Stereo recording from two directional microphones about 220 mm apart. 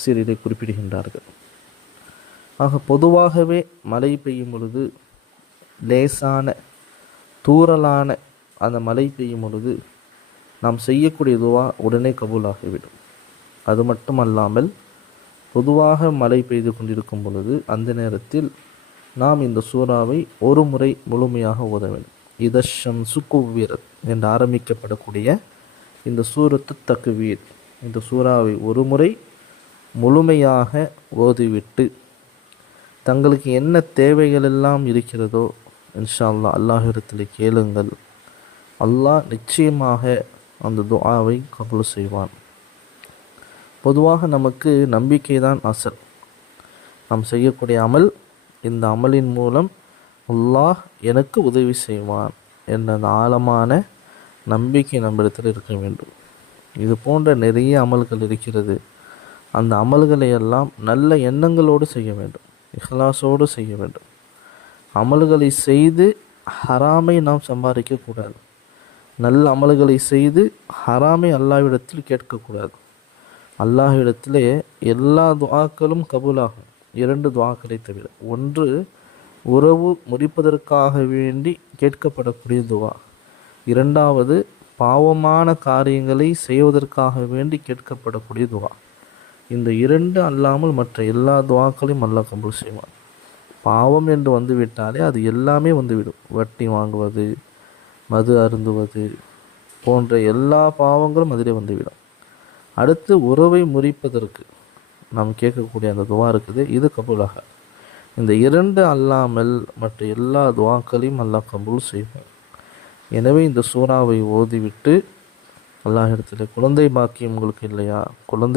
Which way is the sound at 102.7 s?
50° left (ahead or behind).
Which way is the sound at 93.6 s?
45° left (ahead or behind).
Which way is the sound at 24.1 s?
50° left (ahead or behind).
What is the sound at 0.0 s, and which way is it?
Speech, 40° left (ahead or behind).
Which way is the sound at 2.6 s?
40° left (ahead or behind).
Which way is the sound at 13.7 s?
40° left (ahead or behind).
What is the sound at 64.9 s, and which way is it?
Speech, 45° left (ahead or behind).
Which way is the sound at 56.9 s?
45° left (ahead or behind).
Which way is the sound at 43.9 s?
45° left (ahead or behind).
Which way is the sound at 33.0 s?
50° left (ahead or behind).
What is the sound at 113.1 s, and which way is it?
Speech, 50° left (ahead or behind).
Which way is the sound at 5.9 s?
40° left (ahead or behind).